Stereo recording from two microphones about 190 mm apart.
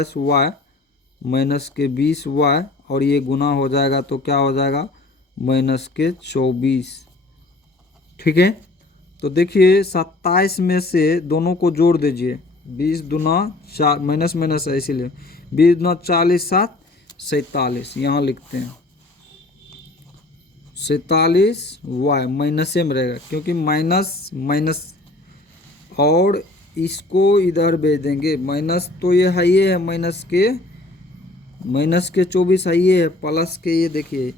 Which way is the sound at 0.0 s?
60° left (ahead or behind).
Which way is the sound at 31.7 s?
60° left (ahead or behind).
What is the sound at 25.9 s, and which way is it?
Speech, 55° left (ahead or behind).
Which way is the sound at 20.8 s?
60° left (ahead or behind).